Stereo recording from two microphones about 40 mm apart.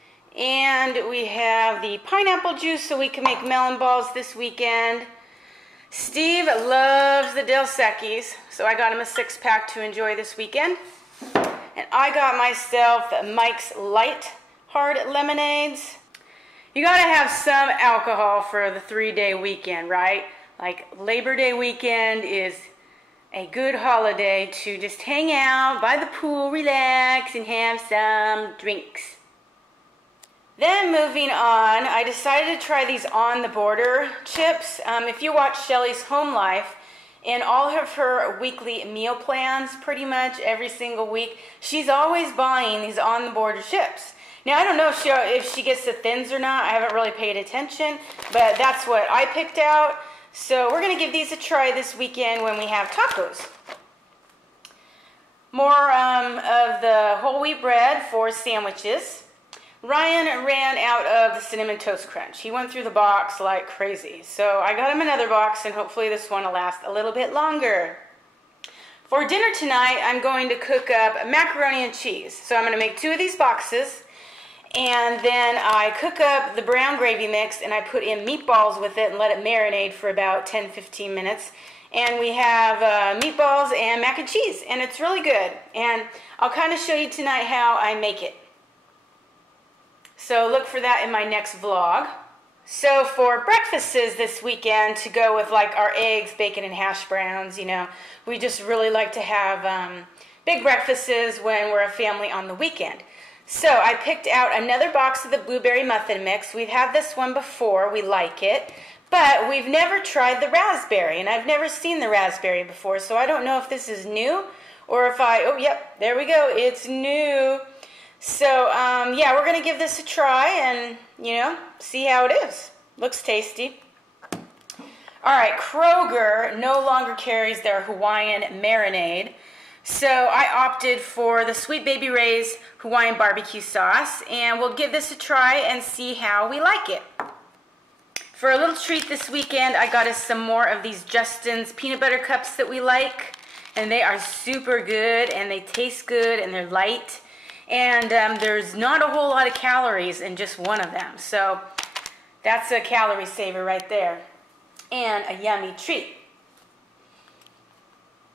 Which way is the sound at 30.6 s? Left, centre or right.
Centre.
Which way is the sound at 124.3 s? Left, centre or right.
Centre.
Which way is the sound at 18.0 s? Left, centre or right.
Right.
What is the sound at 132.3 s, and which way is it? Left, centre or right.
A woman's voice, centre.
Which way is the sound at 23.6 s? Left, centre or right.
Centre.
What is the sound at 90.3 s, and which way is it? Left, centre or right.
A woman's voice, centre.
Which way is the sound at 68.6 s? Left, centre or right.
Centre.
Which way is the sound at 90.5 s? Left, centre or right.
Centre.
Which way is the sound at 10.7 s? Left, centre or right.
Centre.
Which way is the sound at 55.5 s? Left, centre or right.
Centre.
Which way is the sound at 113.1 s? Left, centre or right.
Centre.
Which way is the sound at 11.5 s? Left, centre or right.
Centre.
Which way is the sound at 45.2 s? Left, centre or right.
Centre.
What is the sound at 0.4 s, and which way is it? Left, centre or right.
Speech, centre.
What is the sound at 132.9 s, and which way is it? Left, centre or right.
A woman's voice, centre.